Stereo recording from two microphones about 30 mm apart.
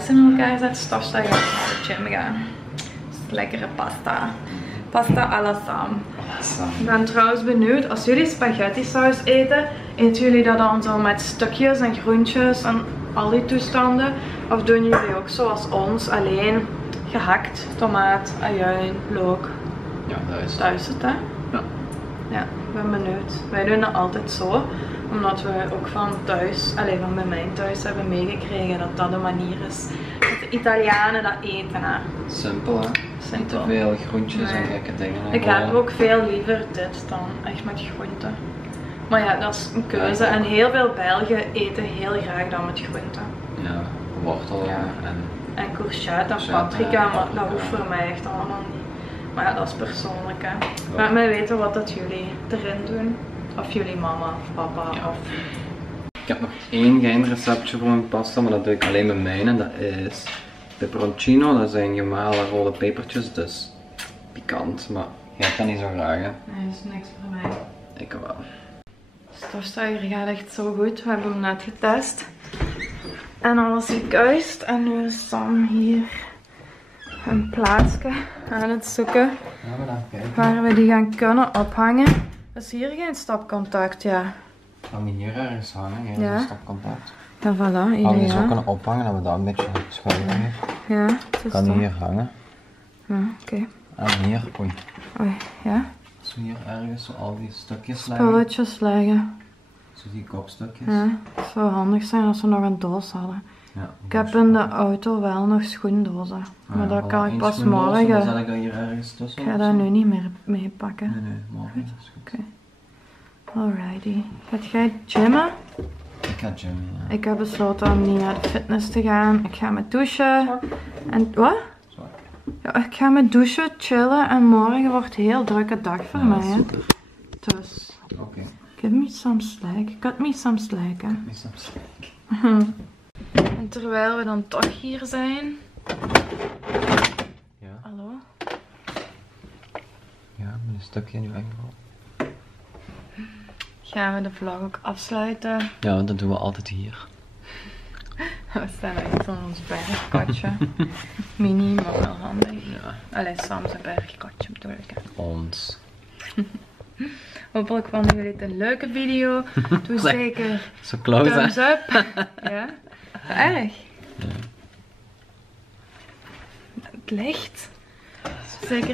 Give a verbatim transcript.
Sen olkaa lisäksi tosta ja mikä lekkere pasta. Pasta alla sam. Ik ben trouwens benieuwd als jullie spaghetti saus eten. Eten jullie dat dan zo met stukjes en groentjes en al die toestanden? Of doen jullie ook zoals ons alleen gehakt, tomaat, ajuin, look? Ja, dat is het. Dat is het, hè? Ja. Ja, ik ben benieuwd. Wij doen dat altijd zo. Omdat we ook van thuis, alleen van bij mij thuis hebben meegekregen dat dat de manier is. Dat de Italianen dat eten. Hè. Simpel hè? Simpel. Niet te veel groentjes nee. en gekke dingen. Ik gewoon. heb ook veel liever dit dan echt met groenten. Maar ja, dat is een keuze. Ja, en heel veel Belgen eten heel graag dan met groenten. Ja, wortel ja. en... En courgette en paprika, maar dat hoeft voor mij echt allemaal niet. Maar ja, dat is persoonlijk hè. Ja. Laat mij weten wat dat jullie erin doen. Of jullie mama of papa ja. of... Ik heb nog één geheim receptje voor mijn pasta, maar dat doe ik alleen met mijn en dat is peperoncino. Dat zijn gemalen rode pepertjes, dus pikant, maar jij hebt dat niet zo graag hè? Nee, dat is niks voor mij. Ik wel. De stofzuiger gaat echt zo goed, we hebben hem net getest. En alles gekuist en nu is Sam hier een plaatsje aan het zoeken waar we die gaan kunnen ophangen. Is hier geen stopcontact, ja. Kan die hier ergens hangen, geen ja. stopcontact. Ja, voilà. Als we die zo kunnen ophangen, dat we dat een beetje schuiven. Ja, het is kan die hier hangen. Ja, oké. Okay. En hier, oei. Oei, ja. Als we hier ergens zo al die stukjes leggen. Spulletjes leggen. Zo die kopstukjes. Ja, het zou handig zijn als we nog een doos hadden. Ja, ik heb in de auto wel nog schoendozen. Ah, maar ja, dat kan ik pas morgen. Dan zet ik dat hier ergens tussen. Ik ga dat nu niet meer meepakken. Nee, nee, morgen. Oké. Okay. Alrighty. Gaat jij gymmen? Ik ga gymmen, ja. Ik heb besloten om niet naar de fitness te gaan. Ik ga met douchen. Zwak. En wat? Zwak. Ja, ik ga met douchen, chillen en morgen wordt een heel drukke dag voor ja, mij. Super. Dus. Oké. Okay. Give me some slack. Cut me some slack, hè. Cut me some slack. En terwijl we dan toch hier zijn. Ja. Hallo? Ja, met een stukje in uw enkel. Gaan we de vlog ook afsluiten? Ja, dat doen we altijd hier. We staan echt van ons bergkotje. Mini, maar wel handig. Ja. Allee, Sam zijn bergkotje bedoel ik. Ons. Hopelijk vonden jullie het een leuke video. Doe zeker zo close, thumbs up. Ja. Erg. Ja. Het licht. Zeker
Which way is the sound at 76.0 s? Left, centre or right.
Left.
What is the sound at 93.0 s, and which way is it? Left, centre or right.
Speech, centre.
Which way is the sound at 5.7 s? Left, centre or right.
Centre.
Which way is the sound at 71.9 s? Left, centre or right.
Left.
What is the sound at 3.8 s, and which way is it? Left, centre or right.
A woman's voice, centre.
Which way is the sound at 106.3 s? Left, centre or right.
Centre.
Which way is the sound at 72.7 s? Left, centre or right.
Centre.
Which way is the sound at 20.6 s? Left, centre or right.
Centre.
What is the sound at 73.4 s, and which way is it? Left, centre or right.
A woman's voice, centre.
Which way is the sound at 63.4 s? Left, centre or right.
Centre.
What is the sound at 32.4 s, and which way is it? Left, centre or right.
Speech, centre.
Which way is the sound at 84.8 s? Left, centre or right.
Centre.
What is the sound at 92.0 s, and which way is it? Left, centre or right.
Speech, left.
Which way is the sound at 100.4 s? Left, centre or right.
Centre.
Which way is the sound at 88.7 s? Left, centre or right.
Left.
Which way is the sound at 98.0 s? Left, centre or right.
Centre.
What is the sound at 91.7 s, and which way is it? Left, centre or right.
Speech, left.